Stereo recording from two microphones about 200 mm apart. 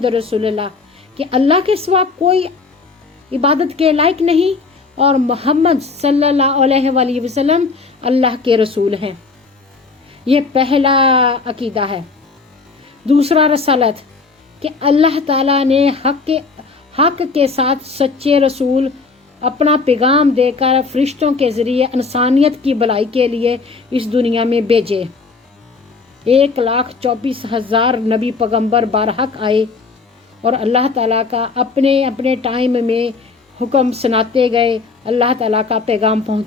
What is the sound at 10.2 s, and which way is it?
A child's voice, 30° right (ahead or behind).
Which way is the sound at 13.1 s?
30° right (ahead or behind).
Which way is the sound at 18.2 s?
30° right (ahead or behind).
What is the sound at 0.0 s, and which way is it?
A child's voice, 30° right (ahead or behind).